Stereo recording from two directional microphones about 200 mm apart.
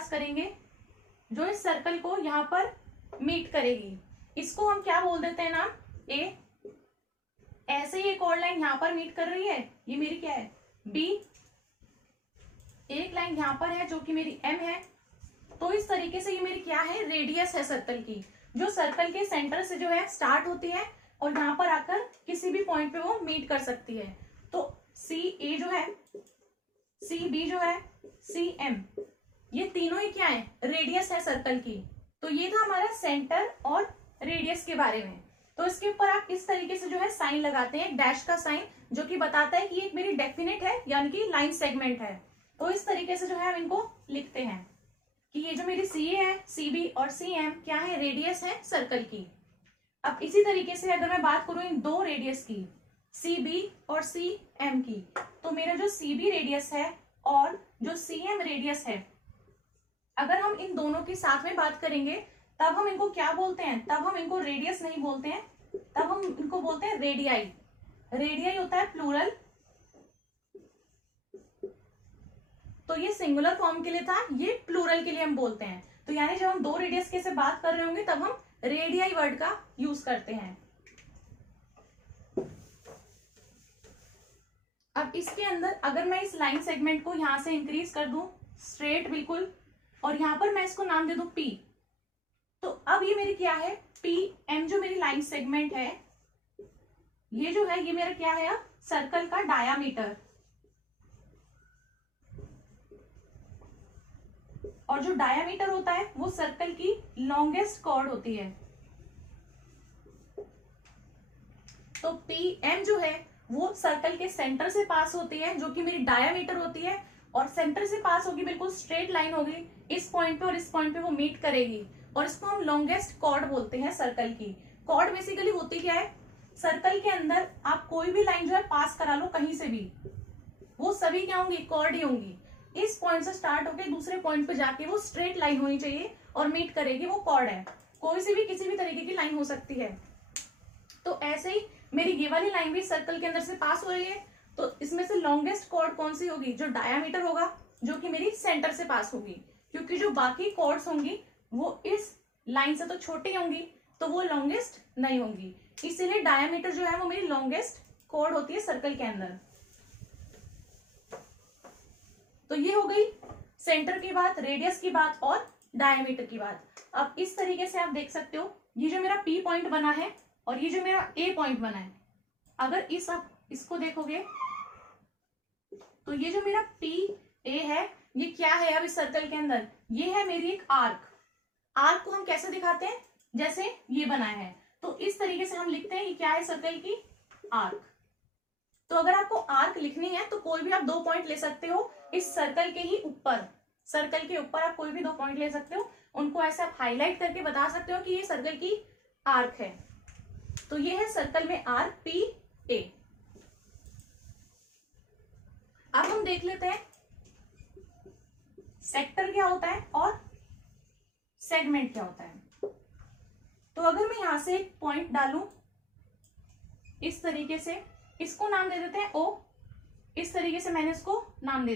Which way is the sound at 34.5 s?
10° left (ahead or behind).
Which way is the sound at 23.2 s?
15° left (ahead or behind).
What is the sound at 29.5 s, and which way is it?
A woman's voice, 15° left (ahead or behind).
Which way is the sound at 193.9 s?
15° left (ahead or behind).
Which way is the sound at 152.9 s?
10° left (ahead or behind).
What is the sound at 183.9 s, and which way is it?
A woman's voice, 10° left (ahead or behind).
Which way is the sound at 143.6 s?
20° left (ahead or behind).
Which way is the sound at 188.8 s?
15° left (ahead or behind).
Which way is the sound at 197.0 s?
15° left (ahead or behind).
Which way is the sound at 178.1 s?
20° left (ahead or behind).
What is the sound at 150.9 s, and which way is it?
A woman's voice, 10° left (ahead or behind).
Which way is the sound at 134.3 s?
15° left (ahead or behind).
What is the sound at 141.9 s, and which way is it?
A woman's voice, 10° left (ahead or behind).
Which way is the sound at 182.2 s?
20° left (ahead or behind).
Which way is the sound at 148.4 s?
15° left (ahead or behind).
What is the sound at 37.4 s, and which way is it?
A woman's voice, 15° left (ahead or behind).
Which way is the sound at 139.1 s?
20° left (ahead or behind).